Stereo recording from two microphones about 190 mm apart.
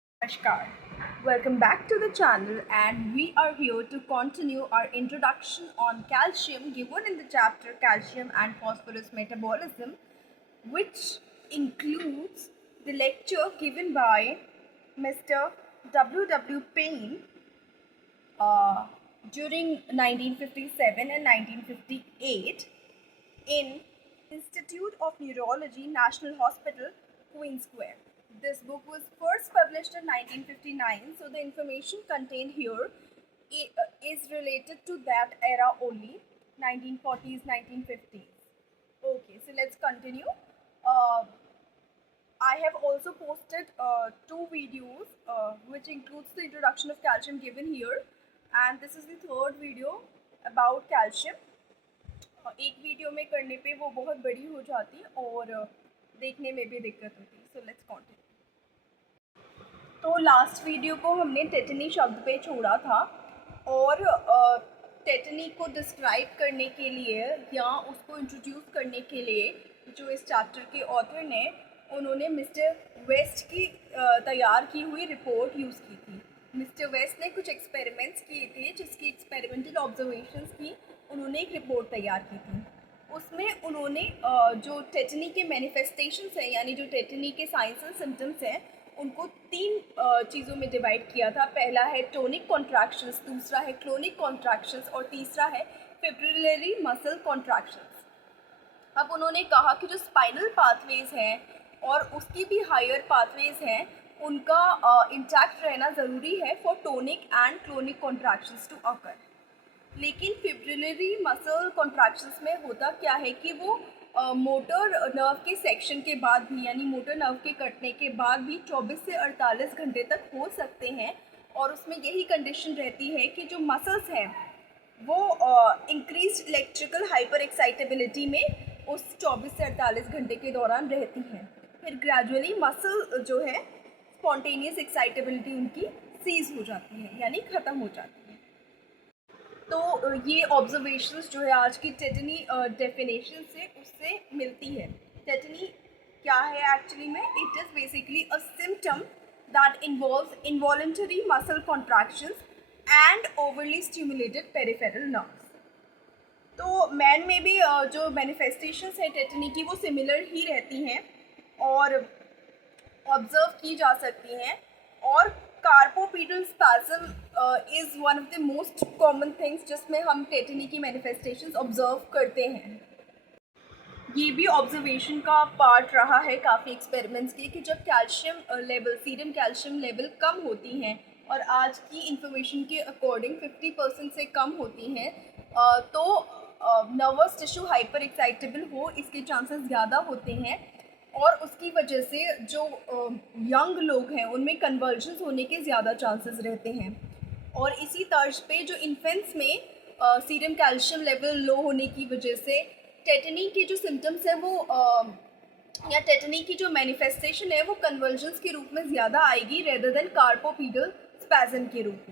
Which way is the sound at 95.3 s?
30° left (ahead or behind).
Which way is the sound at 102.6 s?
30° left (ahead or behind).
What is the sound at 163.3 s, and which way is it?
A woman's voice, 25° left (ahead or behind).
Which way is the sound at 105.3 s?
25° left (ahead or behind).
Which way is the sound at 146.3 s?
20° left (ahead or behind).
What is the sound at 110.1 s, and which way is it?
A woman's voice, 30° left (ahead or behind).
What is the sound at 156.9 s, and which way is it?
A woman's voice, 20° left (ahead or behind).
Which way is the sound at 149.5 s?
25° left (ahead or behind).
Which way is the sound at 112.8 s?
25° left (ahead or behind).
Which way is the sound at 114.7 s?
25° left (ahead or behind).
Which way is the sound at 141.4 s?
25° left (ahead or behind).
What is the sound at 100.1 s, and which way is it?
A woman's voice, 25° left (ahead or behind).